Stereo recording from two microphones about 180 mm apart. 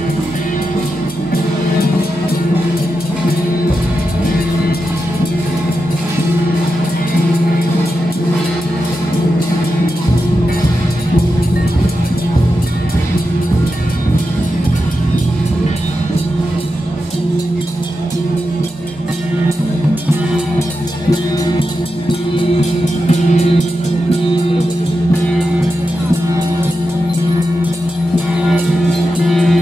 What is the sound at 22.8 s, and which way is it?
Music, 40° left (ahead or behind).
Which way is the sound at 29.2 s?
Centre (ahead or behind).